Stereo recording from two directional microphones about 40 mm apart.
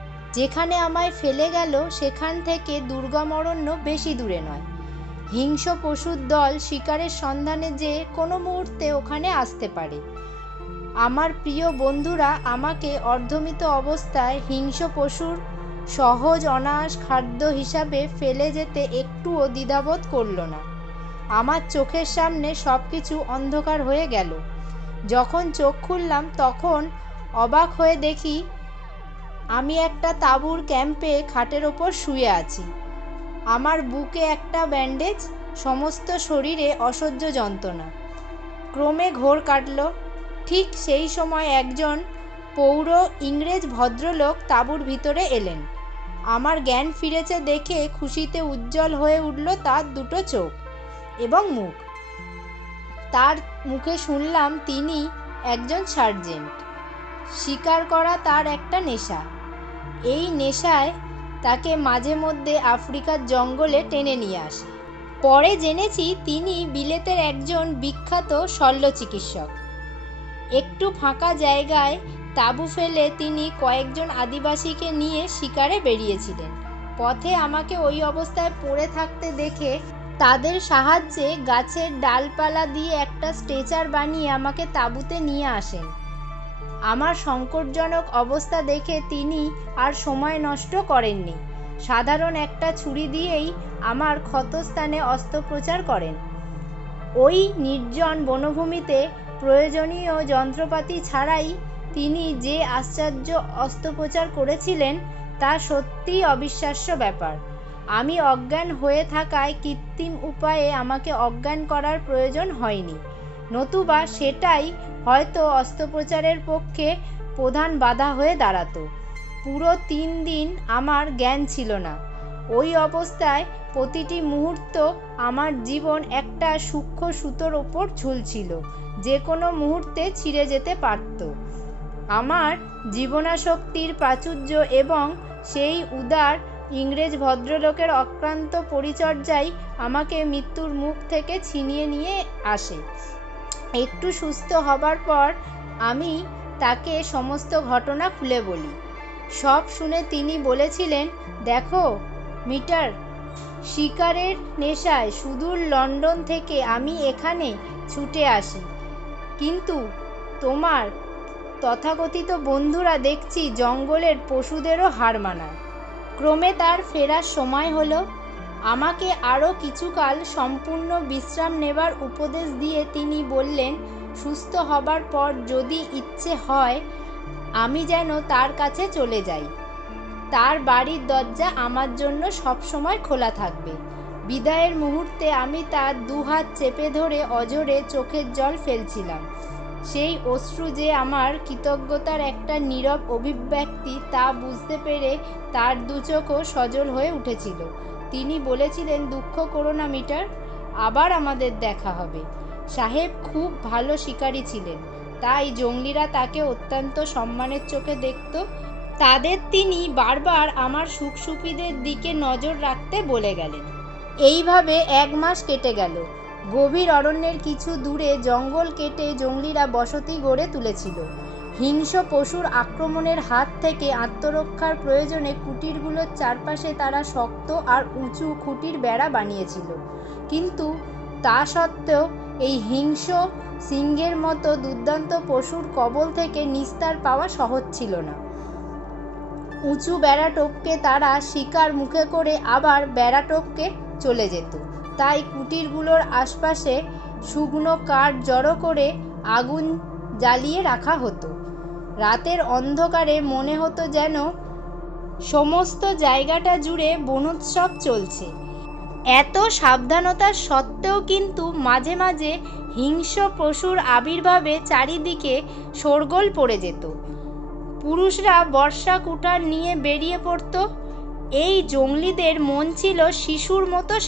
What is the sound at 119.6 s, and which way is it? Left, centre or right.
A woman's voice, left.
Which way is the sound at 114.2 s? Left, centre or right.
Left.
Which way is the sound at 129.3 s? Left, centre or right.
Left.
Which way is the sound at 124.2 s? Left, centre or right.
Left.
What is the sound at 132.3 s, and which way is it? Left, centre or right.
A woman's voice, left.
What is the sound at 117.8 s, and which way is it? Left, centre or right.
A woman's voice, left.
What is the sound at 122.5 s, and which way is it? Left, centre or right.
Speech, centre.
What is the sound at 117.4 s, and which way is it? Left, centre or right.
A woman's voice, left.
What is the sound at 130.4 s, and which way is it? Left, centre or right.
A woman's voice, left.